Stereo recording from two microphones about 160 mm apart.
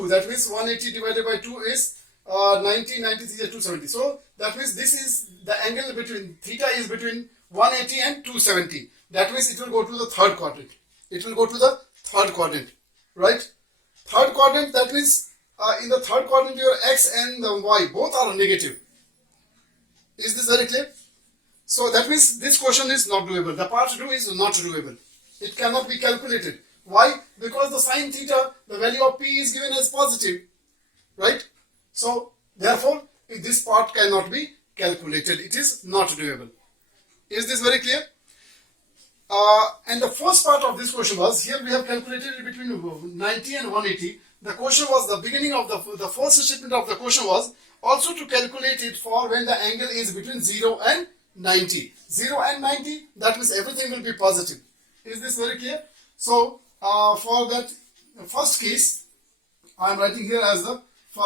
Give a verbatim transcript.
That means one hundred eighty divided by two is uh, ninety, ninety-three is two hundred seventy. So that means this is the angle between, theta is between one hundred eighty and two hundred seventy. That means it will go to the third quadrant. It will go to the third quadrant, right? Third quadrant, that means uh, in the third quadrant your x and the y both are negative. Is this very clear? So that means this question is not doable. The part to do is not doable. It cannot be calculated. Why? Because the sine theta, the value of p is given as positive, right? So therefore this part cannot be calculated. It is not doable. Is this very clear? Uh, and the first part of this question was, here we have calculated it between ninety and one hundred eighty. The question was, the beginning of the, the first statement of the question was also to calculate it for when the angle is between zero and ninety. zero and ninety, that means everything will be positive. Is this very clear? So uh, for that first case, I am writing here as the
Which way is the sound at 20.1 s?
25° right (ahead or behind).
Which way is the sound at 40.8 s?
15° right (ahead or behind).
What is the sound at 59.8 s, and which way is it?
A man's voice, 30° right (ahead or behind).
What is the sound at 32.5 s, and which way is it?
Speech, 20° right (ahead or behind).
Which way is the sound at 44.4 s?
15° right (ahead or behind).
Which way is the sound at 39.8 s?
10° right (ahead or behind).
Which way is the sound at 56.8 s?
25° right (ahead or behind).